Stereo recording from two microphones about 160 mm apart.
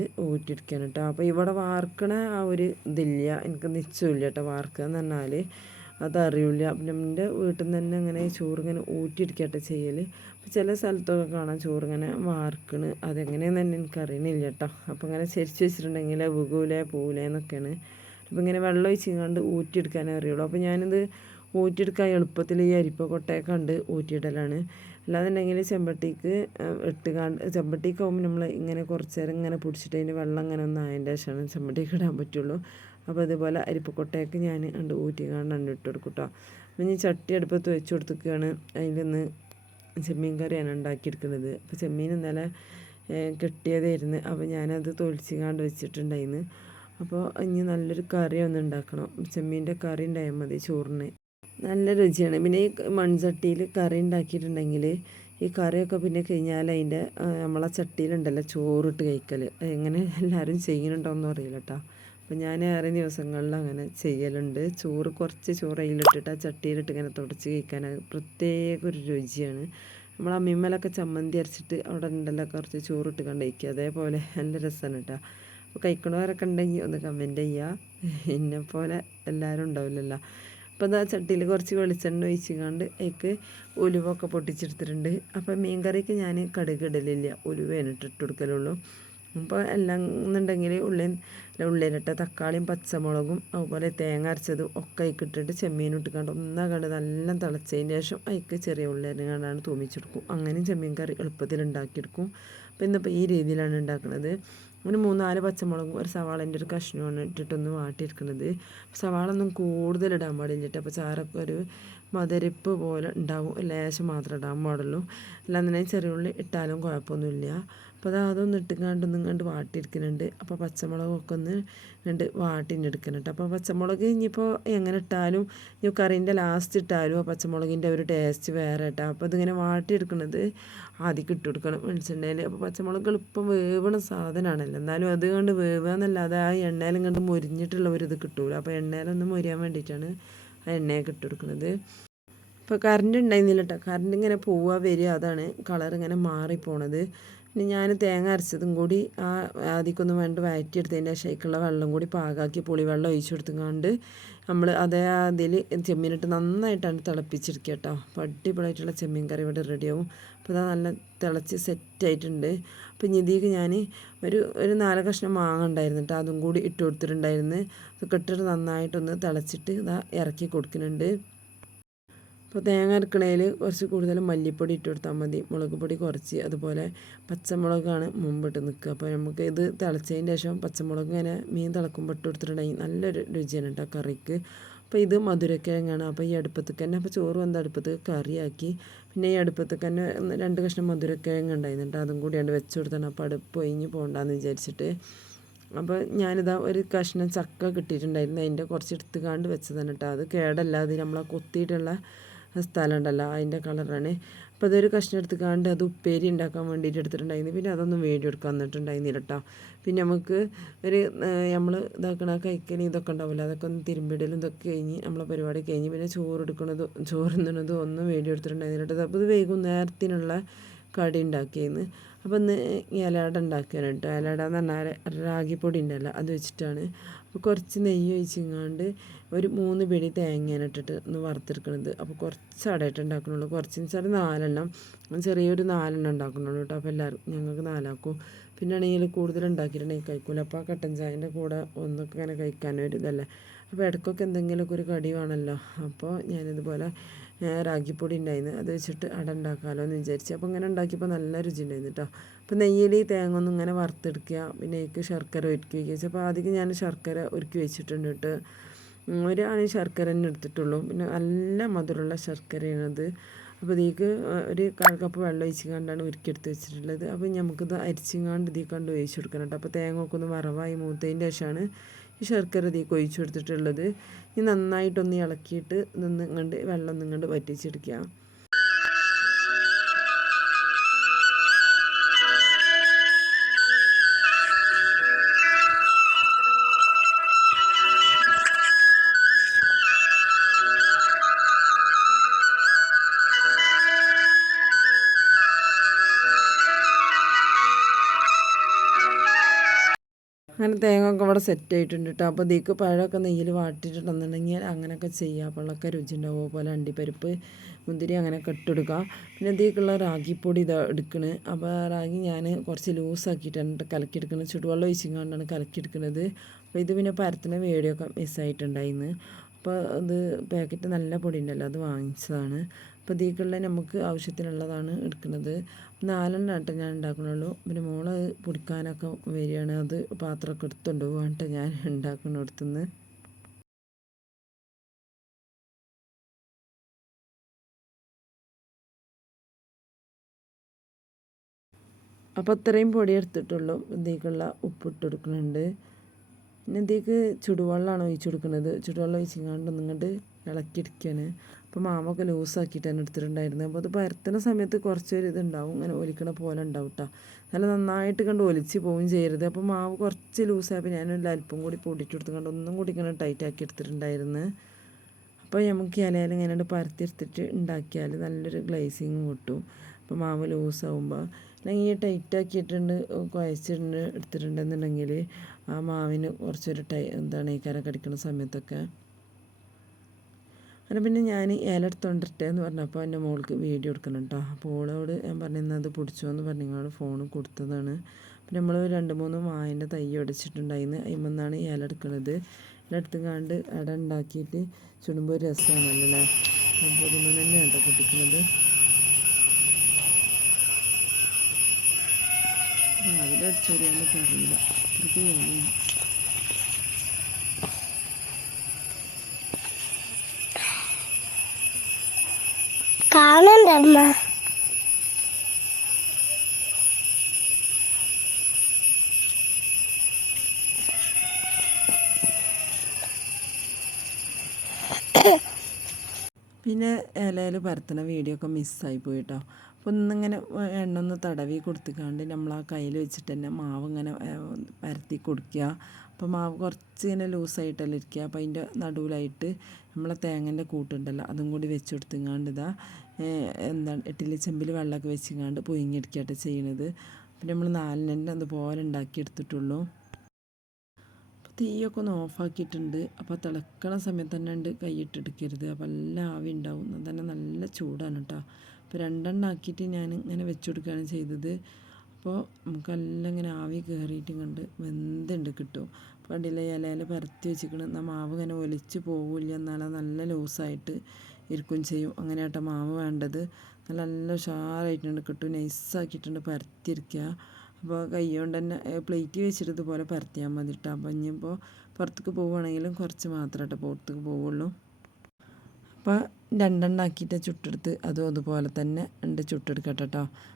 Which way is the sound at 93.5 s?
20° right (ahead or behind).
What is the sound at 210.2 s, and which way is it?
Speech, 15° right (ahead or behind).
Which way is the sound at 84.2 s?
5° right (ahead or behind).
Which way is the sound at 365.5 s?
15° right (ahead or behind).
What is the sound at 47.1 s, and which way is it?
Speech, 15° right (ahead or behind).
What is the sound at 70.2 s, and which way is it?
Speech, 15° right (ahead or behind).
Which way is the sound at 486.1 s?
20° right (ahead or behind).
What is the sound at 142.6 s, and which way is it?
Speech, 5° right (ahead or behind).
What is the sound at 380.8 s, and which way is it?
Speech, 20° right (ahead or behind).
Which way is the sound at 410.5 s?
10° left (ahead or behind).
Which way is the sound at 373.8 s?
20° right (ahead or behind).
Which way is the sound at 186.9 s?
20° right (ahead or behind).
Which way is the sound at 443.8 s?
20° right (ahead or behind).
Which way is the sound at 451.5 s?
25° right (ahead or behind).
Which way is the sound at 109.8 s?
15° right (ahead or behind).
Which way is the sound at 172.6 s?
15° right (ahead or behind).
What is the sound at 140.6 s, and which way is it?
Speech, 20° right (ahead or behind).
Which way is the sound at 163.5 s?
20° right (ahead or behind).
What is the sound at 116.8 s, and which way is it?
Speech, 15° right (ahead or behind).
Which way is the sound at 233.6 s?
20° right (ahead or behind).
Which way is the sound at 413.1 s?
20° left (ahead or behind).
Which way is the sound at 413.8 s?
30° left (ahead or behind).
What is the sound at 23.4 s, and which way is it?
Speech, 10° right (ahead or behind).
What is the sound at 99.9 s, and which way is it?
Speech, 10° right (ahead or behind).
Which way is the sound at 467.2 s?
25° right (ahead or behind).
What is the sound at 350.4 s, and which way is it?
Speech, 20° right (ahead or behind).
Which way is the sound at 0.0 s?
15° right (ahead or behind).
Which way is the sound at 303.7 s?
20° right (ahead or behind).